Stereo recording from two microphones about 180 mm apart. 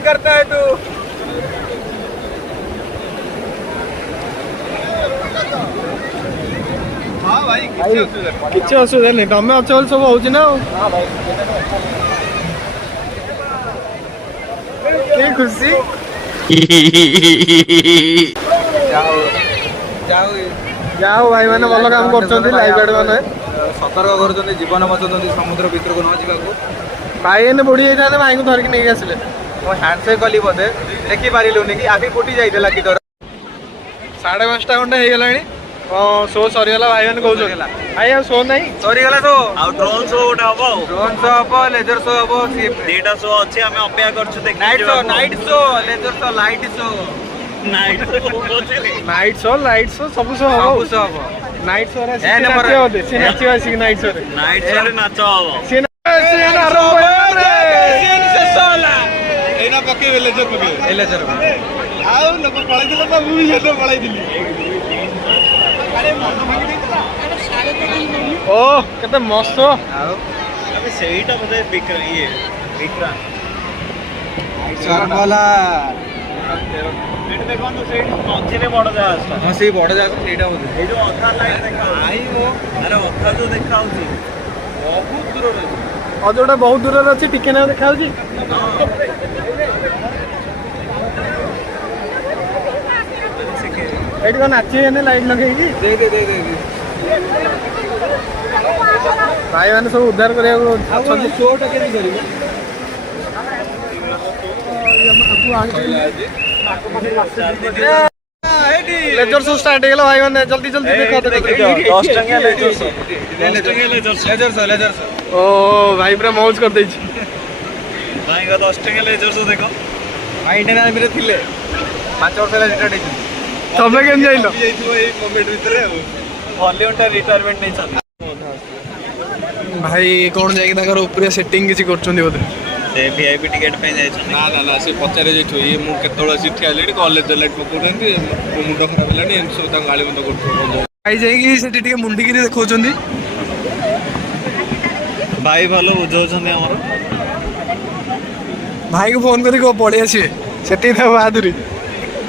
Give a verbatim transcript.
करता है तू? हाँ भाई किसी असुविधा नहीं तमें अच्छे बोल सब हो ना खुशी जाओ भाई मैंने भल काम कर लाइफ गार्ड मैंने सतर्क कर जीवन बचाते समुद्र भितर को न जावाक भाई एने बुढ़ी जाता भाई को धरिक नहीं आसिले हैंडसेक कली बोधे देखी पारिलुनि कि आखि फुटी जाइला कि तोर साढ़े पाँचटा घंटा हो गला शो सरीगला भाई मैंने कहूँ भाई आ शो नहीं सरीगला शो आ ड्रोन शो गोटे हम ड्रोन शो हम लेजर शो हम दीटा शो अच्छे आम अपेक्षा कर night show night show laser show light show night show night show light show सब शो हम शो हम नाइट शो रे नाचे होते से नाचे वासी नाइट शो रे नाइट शो रे नाच हम से से आरंभ रे से सोला एना पके लेजर पके लेजर आउ लोक पळै दिले तो मूवी हेतो पळै दिली अरे मन भागी देला अरे सारे तो ओ केते मस्त आउ अबे सेहीटा मते विक्रम ये विक्रम सरमला सेट देखो तो सेट मझे बड़ जहाज हां से बड़ जहाज सेटा होते ए जो अथा लाइन देखा आई वो अरे अथा जो देखा होती बहुत दूर रे और जोटा बहुत दूर रे अछि टिके ना देखा होती एटी को नाचे ने लाइट लगे दे दे दे दे भाई मैंने सब उद्धार करे अच्छा शोट के नहीं करी लेजर शो स्टार्ट हो गला भाई मैंने जल्दी जल्दी देखो तो दस टंगिया लेजर शो दस टंगिया laser show laser show laser show ओ भाई पूरा मौज कर देछि भाई का दस टंगिया लेजर शो देखो भाई इंडियन आर्मी रे थिले पाँच वर्ष ला रिटायर्ड हे तबे केम जाइलो जाइतो ए मोमेंट भीतर वॉल्यूंटर रिटायरमेंट नहीं चल भाई कोन जाई ताकर ऊपर सेटिंग किछि करछोंदी बोले से वीआईपी टिकट पे जाय ना ना ना से पचारे जाइतो ये मु केतोळ सी ठियालेडी कॉलेज लाइट पकोडंती मु मुंड खराब हेलानी एम सब ता गाली मत करतो भाई जाई से टिके मुंडी गिरी देखौचोंदी भाई भलो बुझौछन हमर भाई को फोन करी को पड़ी आसी सेटी था बहादुरी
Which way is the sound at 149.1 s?
35° left (ahead or behind).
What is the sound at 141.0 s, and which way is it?
Speech, 10° left (ahead or behind).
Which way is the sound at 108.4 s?
70° left (ahead or behind).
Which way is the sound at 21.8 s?
20° right (ahead or behind).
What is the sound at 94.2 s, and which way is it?
Speech, 25° right (ahead or behind).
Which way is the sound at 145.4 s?
60° right (ahead or behind).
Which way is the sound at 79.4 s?
65° right (ahead or behind).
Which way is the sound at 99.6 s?
20° right (ahead or behind).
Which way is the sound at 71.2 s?
75° right (ahead or behind).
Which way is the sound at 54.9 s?
25° right (ahead or behind).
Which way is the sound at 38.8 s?
10° right (ahead or behind).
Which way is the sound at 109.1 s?
Centre (ahead or behind).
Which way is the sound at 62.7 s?
50° right (ahead or behind).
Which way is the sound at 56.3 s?
10° right (ahead or behind).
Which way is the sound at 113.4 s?
70° right (ahead or behind).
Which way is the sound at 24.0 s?
35° left (ahead or behind).